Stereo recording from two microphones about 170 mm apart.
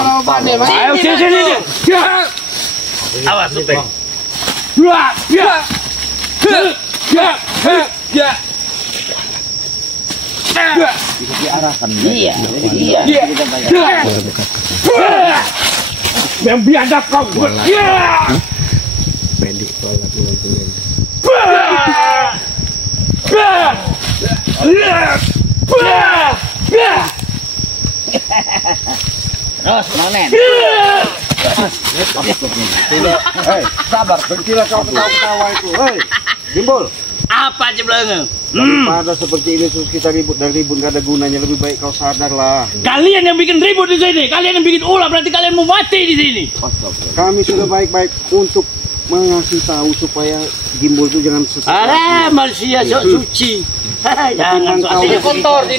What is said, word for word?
Ayo sini sini. Awas supeng. Ya ya. Ya ya. Ya. Diarahkan. Iya. Iya. Yang biadab kau. Ya. Pendek banget nontonin. Terus nonen. Hei, sabar, berhentilah kau ketawa itu. Hei, Gimbul. Apa Jebleng? Daripada seperti ini terus kita ribut dan ribut gak ada gunanya, lebih baik kau sadarlah. Kalian yang bikin ribut di sini, kalian yang bikin ulah, berarti kalian mau mati di sini. Kami sudah baik-baik untuk mengasih tahu supaya Gimbul itu jangan sesat. Ada manusia sok suci. Jangan sok kotor.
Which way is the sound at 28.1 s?
40° right (ahead or behind).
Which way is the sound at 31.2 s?
25° right (ahead or behind).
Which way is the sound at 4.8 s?
5° left (ahead or behind).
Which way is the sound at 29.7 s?
45° right (ahead or behind).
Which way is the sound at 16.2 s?
25° right (ahead or behind).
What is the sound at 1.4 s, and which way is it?
Speech, 15° left (ahead or behind).